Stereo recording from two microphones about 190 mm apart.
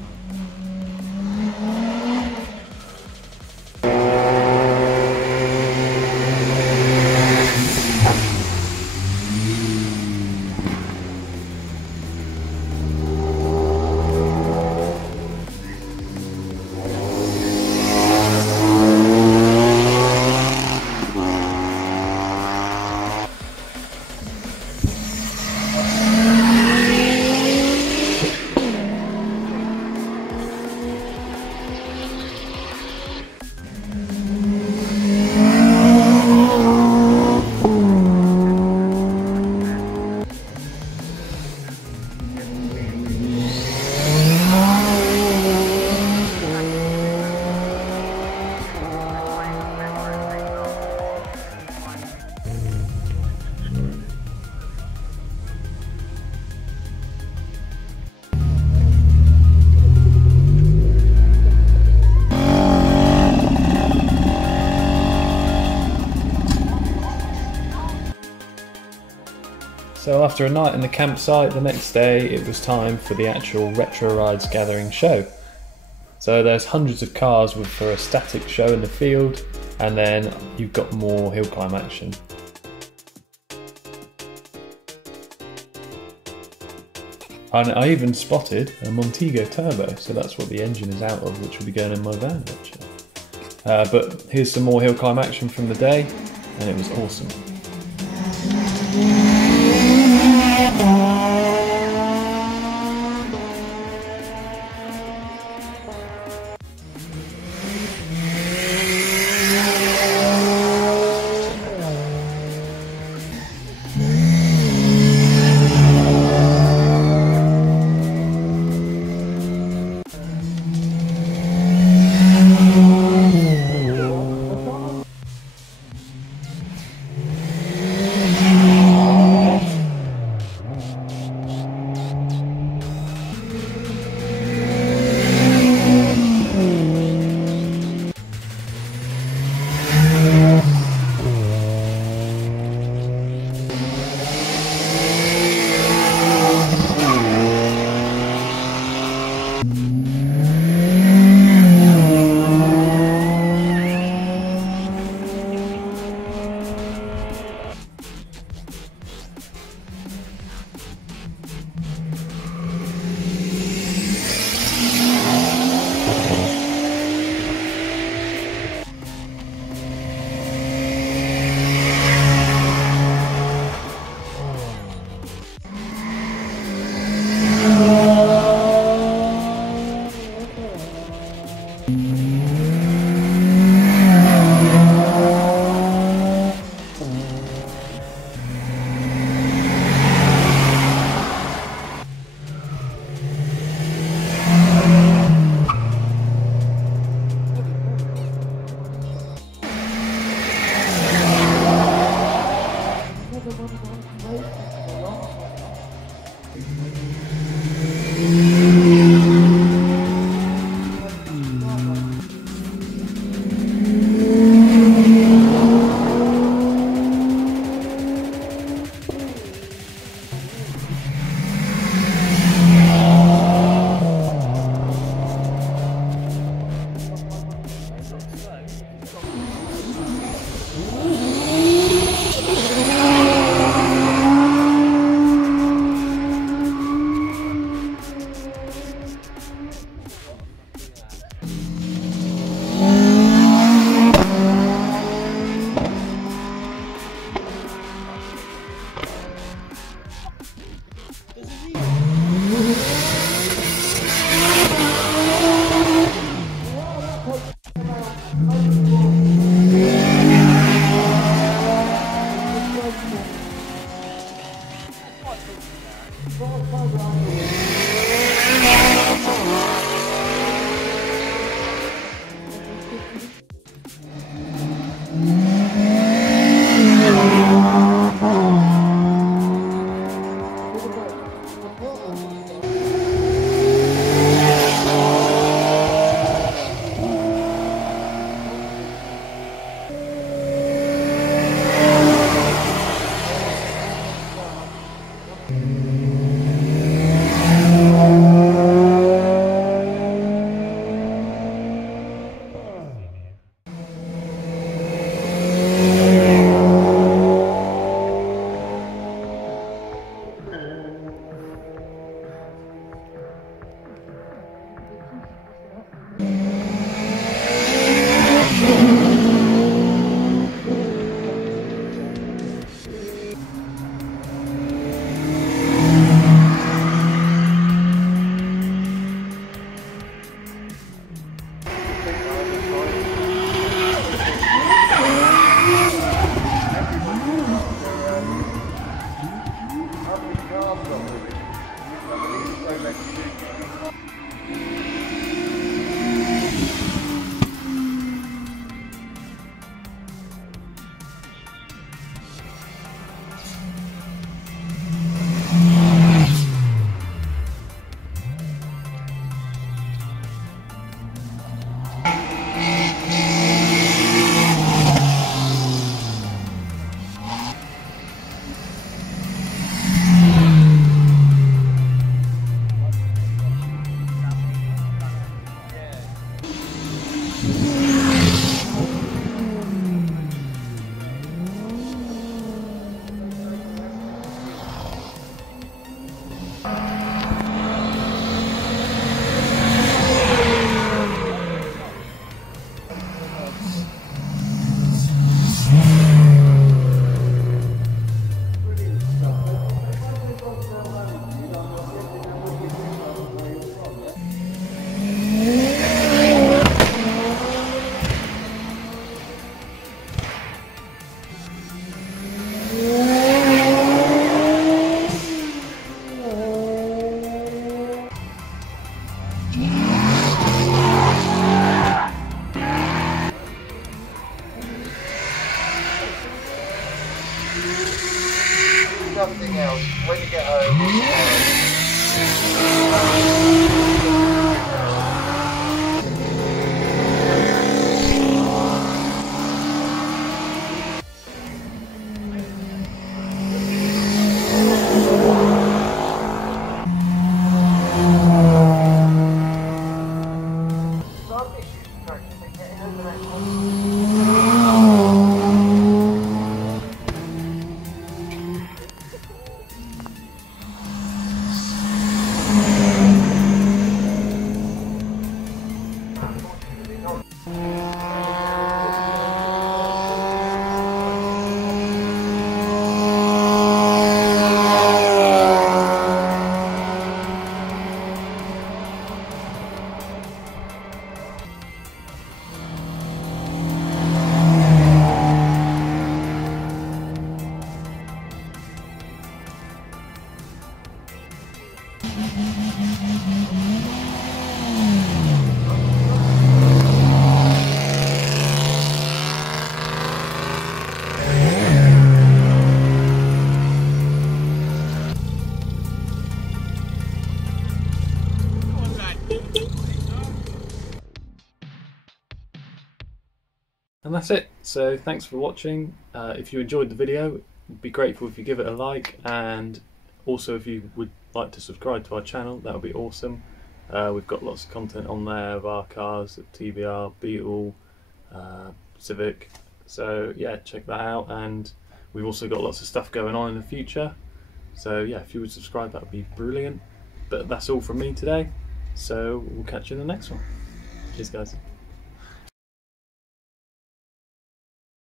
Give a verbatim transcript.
So after a night in the campsite the next day, it was time for the actual Retro Rides Gathering show. So there's hundreds of cars with, for a static show in the field, and then you've got more hill climb action. And I even spotted a Montego Turbo, so that's what the engine is out of, which will be going in my van actually. Uh, but here's some more hill climb action from the day, and it was awesome. Nothing else when you get home. And that's it. So thanks for watching. Uh, if you enjoyed the video, I'd be grateful if you give it a like, and also if you would like to subscribe to our channel, that would be awesome. Uh, we've got lots of content on there of our cars, T B R, Beetle, uh, Civic, so yeah, check that out. And we've also got lots of stuff going on in the future, so yeah, if you would subscribe, that would be brilliant. But that's all from me today, so we'll catch you in the next one. Cheers guys.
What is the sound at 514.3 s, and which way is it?
Speech, 5° left (ahead or behind).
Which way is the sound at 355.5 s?
15° left (ahead or behind).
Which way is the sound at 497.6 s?
20° left (ahead or behind).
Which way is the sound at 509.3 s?
Centre (ahead or behind).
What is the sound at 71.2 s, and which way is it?
Speech, 40° right (ahead or behind).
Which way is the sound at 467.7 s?
15° left (ahead or behind).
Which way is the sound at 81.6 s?
35° right (ahead or behind).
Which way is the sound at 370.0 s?
35° left (ahead or behind).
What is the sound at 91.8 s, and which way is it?
Speech, 35° right (ahead or behind).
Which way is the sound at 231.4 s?
25° left (ahead or behind).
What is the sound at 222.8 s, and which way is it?
Vehicle, 30° left (ahead or behind).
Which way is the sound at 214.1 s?
55° left (ahead or behind).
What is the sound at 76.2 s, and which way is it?
Speech, 35° right (ahead or behind).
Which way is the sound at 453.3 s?
30° left (ahead or behind).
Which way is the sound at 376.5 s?
30° left (ahead or behind).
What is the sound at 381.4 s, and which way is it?
Vehicle, centre (ahead or behind).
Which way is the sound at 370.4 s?
Centre (ahead or behind).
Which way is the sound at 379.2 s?
Centre (ahead or behind).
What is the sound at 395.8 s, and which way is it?
Music, centre (ahead or behind).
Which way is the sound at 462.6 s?
5° right (ahead or behind).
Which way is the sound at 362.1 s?
50° left (ahead or behind).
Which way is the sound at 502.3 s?
5° left (ahead or behind).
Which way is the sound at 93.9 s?
35° right (ahead or behind).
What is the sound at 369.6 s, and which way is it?
Vehicle, 45° left (ahead or behind).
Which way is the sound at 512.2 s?
Centre (ahead or behind).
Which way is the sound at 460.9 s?
30° left (ahead or behind).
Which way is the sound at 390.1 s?
5° left (ahead or behind).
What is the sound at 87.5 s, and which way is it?
Speech, 40° right (ahead or behind).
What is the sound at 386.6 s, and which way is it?
Vehicle, 25° left (ahead or behind).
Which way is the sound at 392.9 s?
15° left (ahead or behind).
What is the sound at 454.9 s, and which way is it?
Vehicle, centre (ahead or behind).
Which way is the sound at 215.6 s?
25° left (ahead or behind).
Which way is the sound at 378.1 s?
Centre (ahead or behind).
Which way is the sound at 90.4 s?
Centre (ahead or behind).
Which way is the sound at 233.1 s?
10° left (ahead or behind).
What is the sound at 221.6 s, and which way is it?
Vehicle, 55° left (ahead or behind).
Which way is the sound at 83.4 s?
Centre (ahead or behind).